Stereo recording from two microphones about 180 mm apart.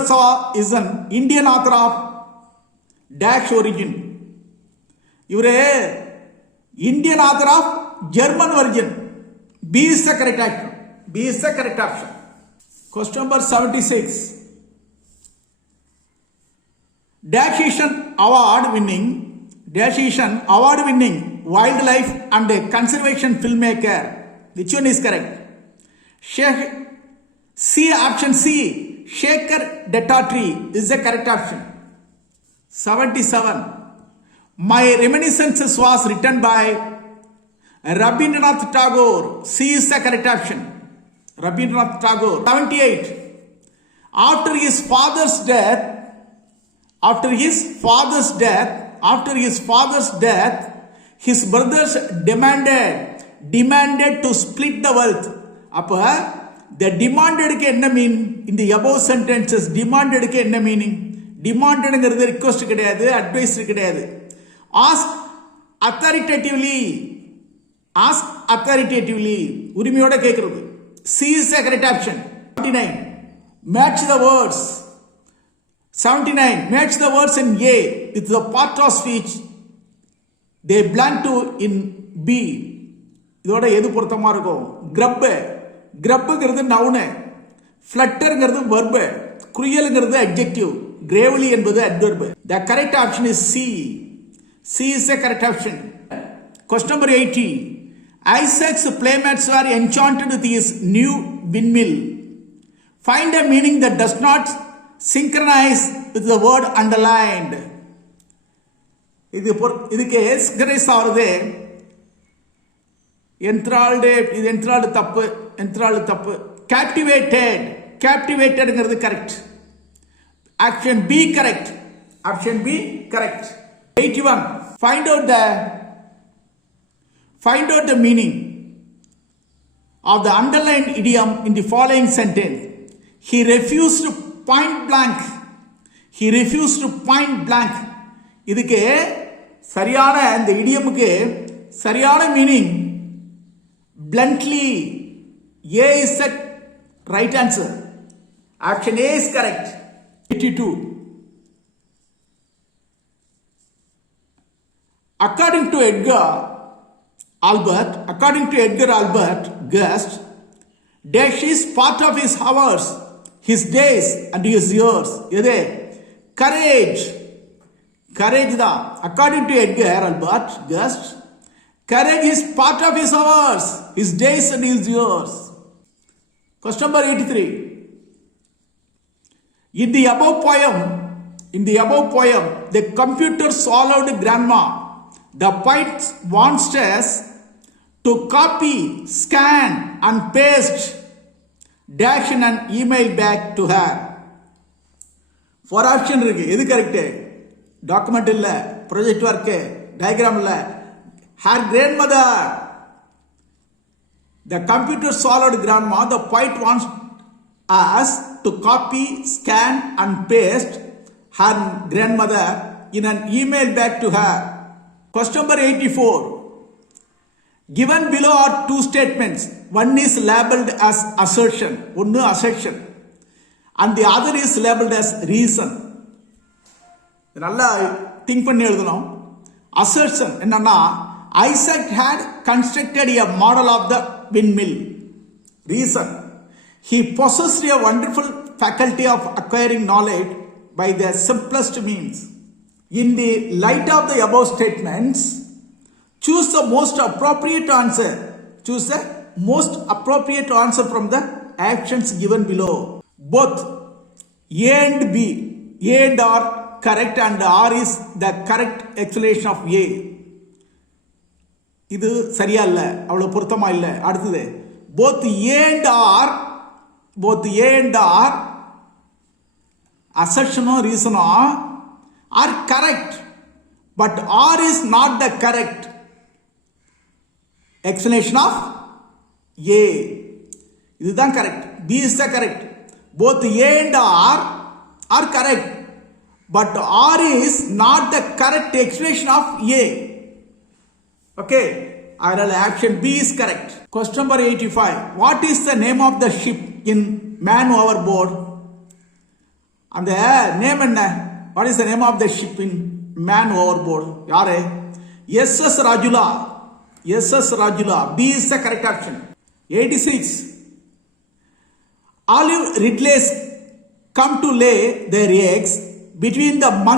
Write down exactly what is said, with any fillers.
Shaw is an Indian author of dash origin. ಇವರೇ Indian author of German Virgin. B is the correct option. B is the correct option. Question number seventy six. Dachshund award winning Dachshund award winning wildlife and conservation filmmaker. Which one is correct? Sheikh C option C. Shekhar Dattatre is the correct option. seventy-seven. My Reminiscences was written by Rabindranath Tagore. C is the correct option. Rabindranath Tagore. seventy-eight. After his father's death, after his father's death, after his father's death, his brothers demanded demanded to split the wealth. அப்ப the demanded க்கு என்ன மீன்? in the above sentences demanded க்கு என்ன meaning? demandedங்கிறது request கிடையாது, advice கிடையாது. ask authoritatively, ask authoritatively, உரிமையோட கேக்குறது. C is the correct option. seventy-nine. match the words. seventy-nine. Match the words in A with the part of speech they belong to in B. இதோட எது பொருத்தமா இருக்கும்? grub. grubங்கிறது noun, flutterங்கிறது verb, cruelங்கிறது adjective, gravely என்பது adverb. The correct option is C. C is the correct option. Question number eighty. Isaac's playmates were enchanted with his new windmill. Find a meaning that does not synchronize with the word underlined. இது இதுக்கு synchronize ஆகுது. enthralled, இது enthralled தப்பு, enthralled தப்பு. captivated, captivatedங்கிறது correct. option B correct. option B correct. eighty-one. Find out the find out the meaning of the underlined idiom in the following sentence. He refused to point blank. He refused to point blank. இதுக்கு சரியான இந்த இடியமுக்கு சரியான meaning bluntly. A is the right answer. Option A is correct. eighty-two. According to Edgar Albert, according to Edgar Albert Guest, dash is part of his hours, his days and his years. எது? courage. courage தான். according to Edgar Albert Guest, courage is part of his hours, his days and his years. Question number eighty-three. In the above poem, in the above poem, the computer swallowed grandma. The poet wants us to copy, scan and paste dash in an email back to her. For option இருக்கு. எது correct? Document இல்ல, project work, diagram இல்ல. Her grandmother. The computer swallowed grandma. The poet wants us to copy, scan and paste her grandmother in an email back to her. Question number eighty-four. Given below are two statements. One is labeled as assertion, one assertion, and the other is labeled as reason. நல்லா think பண்ணி எழுதணும். Assertion என்னன்னா Isaac had constructed a model of the windmill. Reason, he possessed a wonderful faculty of acquiring knowledge by the simplest means. In the light of the above statements, choose the most appropriate answer. Choose the most appropriate answer from the actions given below. Both A and B, A and R correct and R is the correct explanation of A. இது சரியா இல்ல, அவ்வளவு பொருத்தமா இல்ல. அடுத்தது both A and R, both A and R assertion or reason are correct, but R is not the correct explanation of A. இதுதான் correct. B is the correct. Both A and R are correct, but R is not the correct explanation of A. Okay, our option B is correct. Question number eighty-five. What is the name of the ship in Man Overboard? And the name என்ன? What is the name of the ship in Man Overboard? யாரு? S S Rajula. S S Rajula. B is the correct option. eighty-six. Olive Ridleys come to lay their eggs between the month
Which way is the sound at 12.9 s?
35° right (ahead or behind).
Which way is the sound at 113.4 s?
40° right (ahead or behind).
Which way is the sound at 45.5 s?
30° right (ahead or behind).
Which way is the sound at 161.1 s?
35° right (ahead or behind).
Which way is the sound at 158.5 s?
35° right (ahead or behind).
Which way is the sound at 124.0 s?
35° right (ahead or behind).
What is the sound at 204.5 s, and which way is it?
A man's voice, 35° right (ahead or behind).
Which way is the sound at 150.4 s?
30° right (ahead or behind).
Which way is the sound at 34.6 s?
45° right (ahead or behind).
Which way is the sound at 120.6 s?
40° right (ahead or behind).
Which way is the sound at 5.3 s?
35° right (ahead or behind).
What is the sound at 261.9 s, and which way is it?
A man's voice, 40° right (ahead or behind).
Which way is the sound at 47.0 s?
35° right (ahead or behind).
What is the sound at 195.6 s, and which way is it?
A man's voice, 25° right (ahead or behind).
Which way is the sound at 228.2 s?
35° right (ahead or behind).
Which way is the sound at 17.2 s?
35° right (ahead or behind).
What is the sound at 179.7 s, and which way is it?
A man's voice, 40° right (ahead or behind).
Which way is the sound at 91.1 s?
35° right (ahead or behind).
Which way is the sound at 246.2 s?
30° right (ahead or behind).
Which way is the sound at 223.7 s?
30° right (ahead or behind).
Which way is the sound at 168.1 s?
35° right (ahead or behind).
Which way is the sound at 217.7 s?
40° right (ahead or behind).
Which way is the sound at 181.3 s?
30° right (ahead or behind).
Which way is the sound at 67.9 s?
35° right (ahead or behind).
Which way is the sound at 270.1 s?
35° right (ahead or behind).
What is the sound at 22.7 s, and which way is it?
A woman's voice, 40° right (ahead or behind).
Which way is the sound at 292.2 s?
30° right (ahead or behind).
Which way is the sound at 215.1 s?
40° right (ahead or behind).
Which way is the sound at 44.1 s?
40° right (ahead or behind).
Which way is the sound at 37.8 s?
45° right (ahead or behind).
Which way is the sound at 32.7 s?
45° right (ahead or behind).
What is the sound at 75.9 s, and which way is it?
A man's voice, 35° right (ahead or behind).